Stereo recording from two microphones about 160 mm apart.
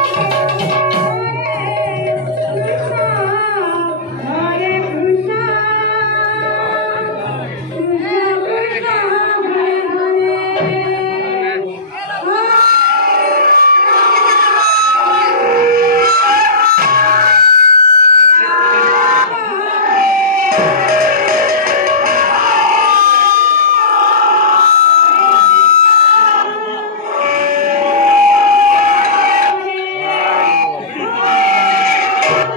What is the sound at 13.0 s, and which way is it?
Crowd, 65° right (ahead or behind).